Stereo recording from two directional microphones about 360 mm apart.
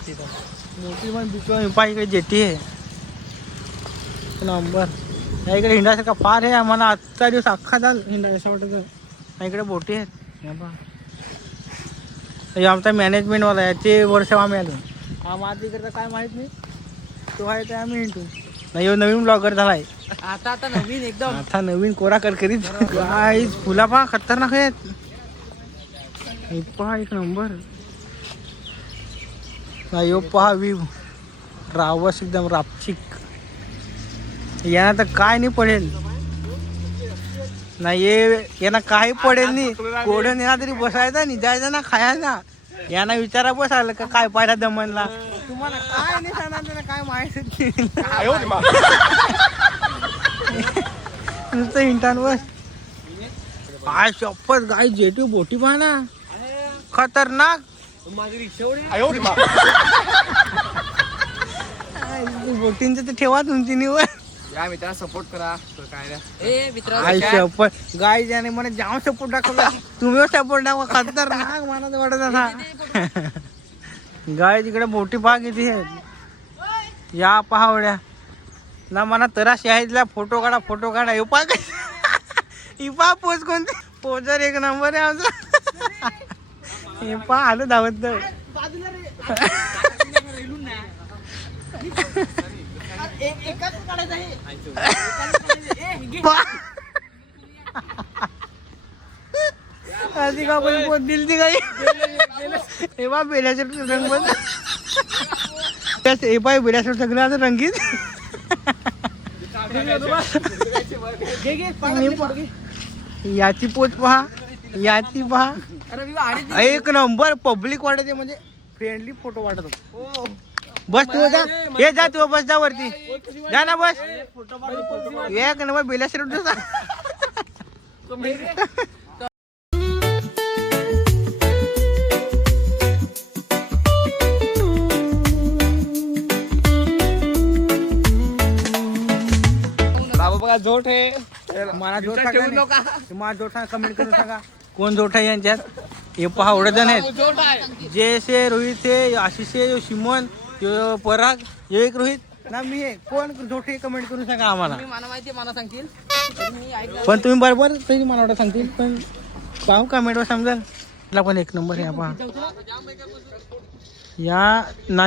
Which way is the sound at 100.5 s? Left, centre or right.
Centre.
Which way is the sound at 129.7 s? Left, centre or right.
Centre.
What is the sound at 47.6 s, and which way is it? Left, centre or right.
Speech, left.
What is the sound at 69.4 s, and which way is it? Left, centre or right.
Speech, centre.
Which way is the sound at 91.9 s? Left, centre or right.
Centre.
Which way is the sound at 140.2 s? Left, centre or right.
Centre.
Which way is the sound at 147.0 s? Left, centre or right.
Centre.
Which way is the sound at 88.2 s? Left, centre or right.
Right.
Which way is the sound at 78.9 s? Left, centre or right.
Centre.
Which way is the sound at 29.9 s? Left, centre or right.
Centre.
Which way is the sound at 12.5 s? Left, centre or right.
Centre.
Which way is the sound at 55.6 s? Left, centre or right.
Centre.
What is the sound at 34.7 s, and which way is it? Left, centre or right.
Speech, centre.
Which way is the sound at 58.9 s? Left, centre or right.
Centre.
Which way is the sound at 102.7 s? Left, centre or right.
Centre.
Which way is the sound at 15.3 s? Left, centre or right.
Centre.